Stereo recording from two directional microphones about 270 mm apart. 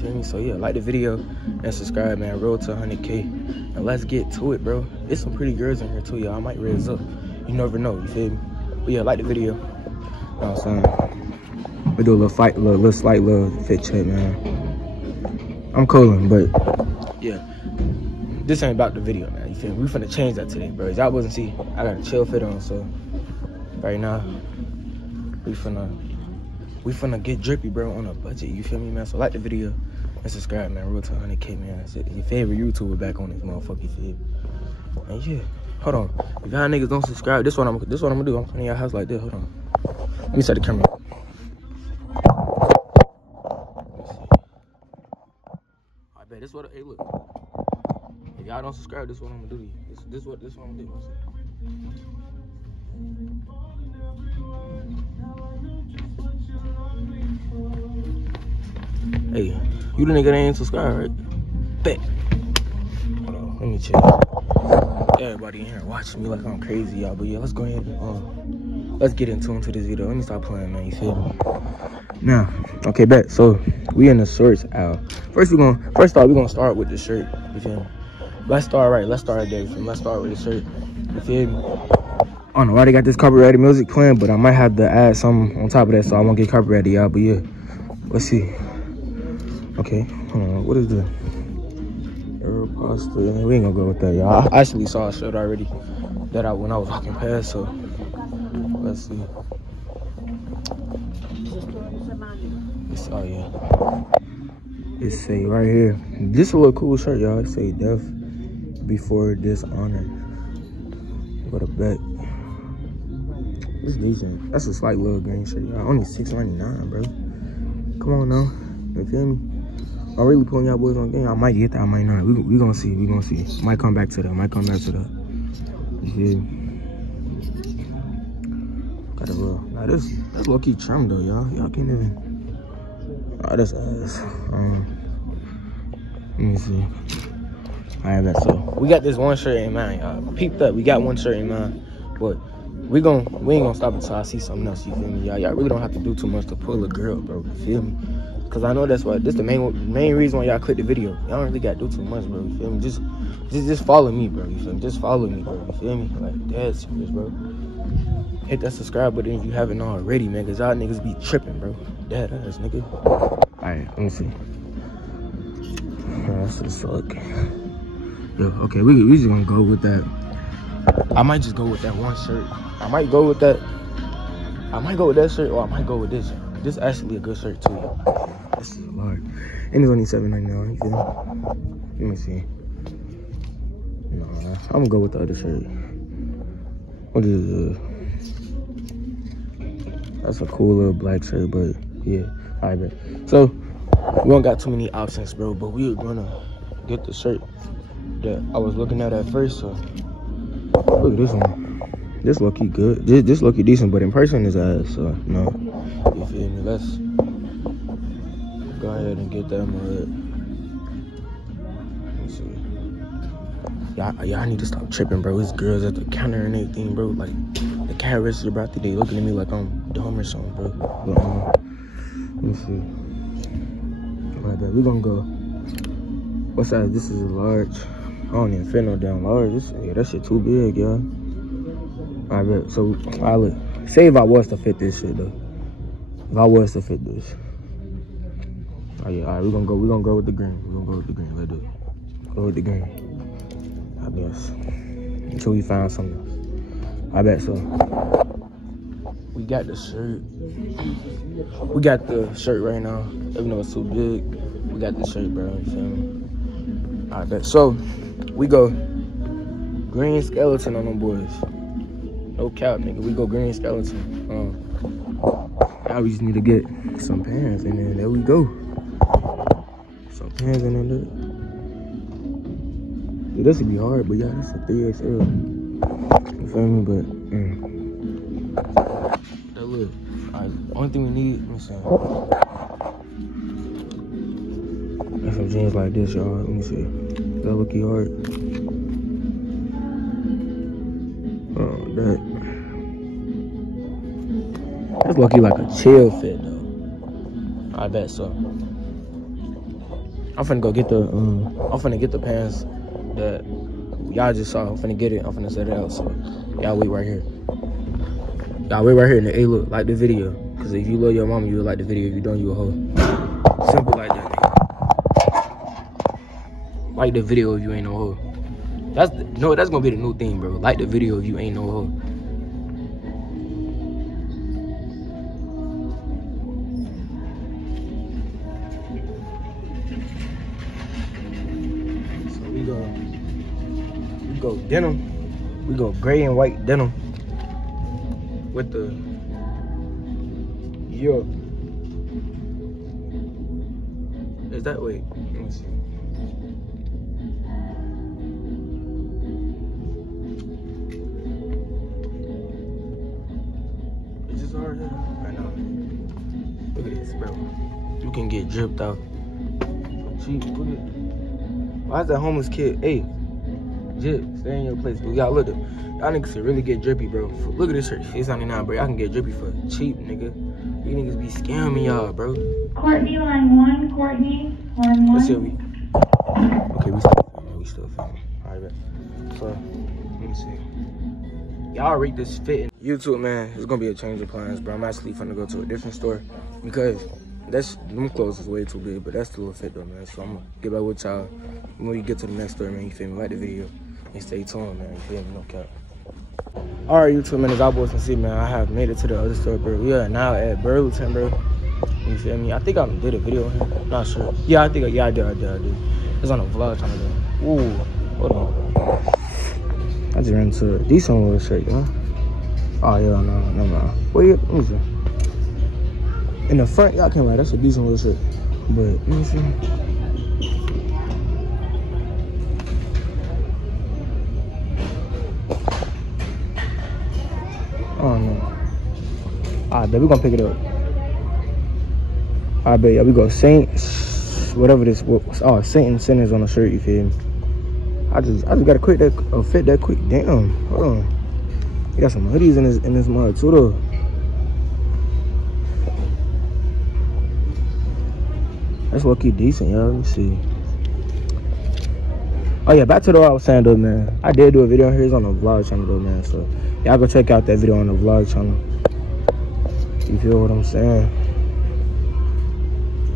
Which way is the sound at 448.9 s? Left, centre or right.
Centre.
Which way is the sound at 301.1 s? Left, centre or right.
Centre.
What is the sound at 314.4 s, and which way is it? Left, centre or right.
Clip-clop, centre.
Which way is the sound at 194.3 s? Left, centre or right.
Right.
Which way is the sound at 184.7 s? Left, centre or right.
Left.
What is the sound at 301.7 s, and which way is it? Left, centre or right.
Speech, centre.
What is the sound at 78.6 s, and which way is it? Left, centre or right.
Speech, centre.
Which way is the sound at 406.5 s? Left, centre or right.
Centre.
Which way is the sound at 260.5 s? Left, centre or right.
Centre.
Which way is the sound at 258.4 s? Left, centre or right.
Centre.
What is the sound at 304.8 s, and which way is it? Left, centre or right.
Speech, centre.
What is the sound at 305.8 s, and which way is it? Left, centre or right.
A man's voice, centre.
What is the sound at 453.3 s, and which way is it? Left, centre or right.
Speech, centre.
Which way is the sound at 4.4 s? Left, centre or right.
Centre.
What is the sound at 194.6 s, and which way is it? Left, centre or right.
Speech, centre.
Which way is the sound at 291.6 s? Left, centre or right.
Centre.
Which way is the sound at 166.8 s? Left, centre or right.
Centre.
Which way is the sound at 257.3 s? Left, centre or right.
Centre.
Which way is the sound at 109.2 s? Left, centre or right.
Left.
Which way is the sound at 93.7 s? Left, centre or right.
Left.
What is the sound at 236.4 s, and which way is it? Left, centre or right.
A man's voice, left.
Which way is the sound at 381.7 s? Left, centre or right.
Centre.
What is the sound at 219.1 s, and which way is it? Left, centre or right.
Speech, centre.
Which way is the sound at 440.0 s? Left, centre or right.
Centre.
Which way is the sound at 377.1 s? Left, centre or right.
Centre.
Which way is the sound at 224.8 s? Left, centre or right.
Left.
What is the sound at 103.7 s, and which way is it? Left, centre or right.
Speech, centre.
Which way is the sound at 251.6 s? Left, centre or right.
Centre.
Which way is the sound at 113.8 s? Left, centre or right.
Centre.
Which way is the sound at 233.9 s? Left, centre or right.
Left.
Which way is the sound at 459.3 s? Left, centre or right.
Centre.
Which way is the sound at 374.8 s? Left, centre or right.
Centre.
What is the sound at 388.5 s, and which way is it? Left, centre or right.
Speech, centre.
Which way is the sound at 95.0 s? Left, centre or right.
Centre.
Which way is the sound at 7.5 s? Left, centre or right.
Centre.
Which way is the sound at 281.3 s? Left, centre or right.
Centre.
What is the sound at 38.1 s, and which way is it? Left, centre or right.
Speech, centre.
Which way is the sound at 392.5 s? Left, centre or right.
Centre.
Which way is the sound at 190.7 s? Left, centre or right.
Centre.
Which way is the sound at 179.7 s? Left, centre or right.
Centre.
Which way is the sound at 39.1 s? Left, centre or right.
Centre.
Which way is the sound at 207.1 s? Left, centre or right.
Centre.